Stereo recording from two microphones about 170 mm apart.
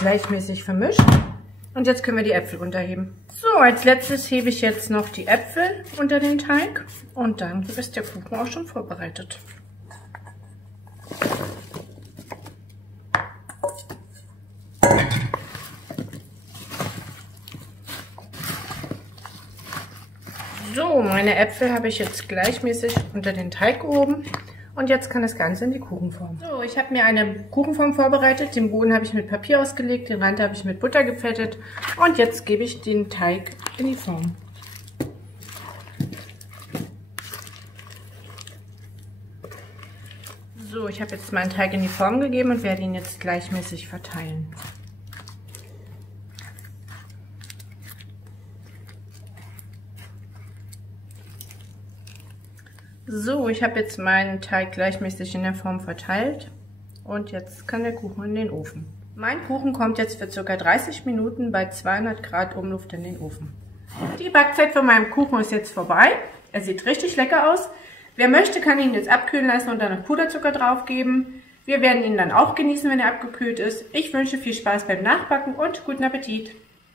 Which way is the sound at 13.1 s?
25° left (ahead or behind).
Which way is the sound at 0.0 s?
15° left (ahead or behind).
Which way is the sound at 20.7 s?
Centre (ahead or behind).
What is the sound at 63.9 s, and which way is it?
A woman's voice, 10° left (ahead or behind).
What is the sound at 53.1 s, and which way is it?
Speech, centre (ahead or behind).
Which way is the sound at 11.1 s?
15° left (ahead or behind).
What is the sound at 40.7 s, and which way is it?
Speech, centre (ahead or behind).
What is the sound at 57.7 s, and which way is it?
A woman's voice, centre (ahead or behind).